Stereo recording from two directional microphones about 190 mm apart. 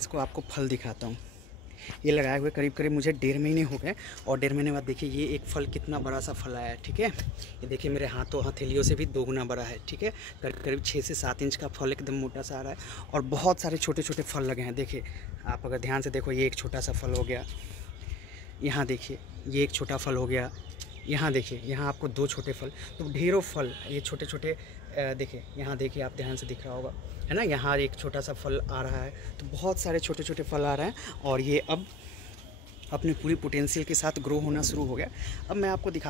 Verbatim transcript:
इसको आपको फल दिखाता हूँ। ये लगाए हुए करीब करीब मुझे डेढ़ महीने हो गए और डेढ़ महीने बाद देखिए ये एक फल कितना बड़ा सा फल आया है। ठीक है, ये देखिए मेरे हाथों हथेलियों से भी दोगुना बड़ा है। ठीक है, करीब करीब छः से सात इंच का फल एकदम मोटा सा आ रहा है और बहुत सारे छोटे छोटे फल लगे हैं। देखिए आप अगर ध्यान से देखो, ये एक छोटा सा फल हो गया, यहाँ देखिए ये एक छोटा फल हो गया, यहाँ देखिए यहाँ आपको दो छोटे फल, तो ढेरों फल ये छोटे छोटे देखिए, यहाँ देखिए आप ध्यान से दिख रहा होगा है ना, यहाँ एक छोटा सा फल आ रहा है। तो बहुत सारे छोटे छोटे फल आ रहे हैं और ये अब अपने पूरी पोटेंशियल के साथ ग्रो होना शुरू हो गया। अब मैं आपको दिखा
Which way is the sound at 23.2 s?
5° right (ahead or behind).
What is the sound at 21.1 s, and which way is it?
Speech, centre (ahead or behind).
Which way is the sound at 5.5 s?
20° right (ahead or behind).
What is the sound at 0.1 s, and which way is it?
Speech, 5° right (ahead or behind).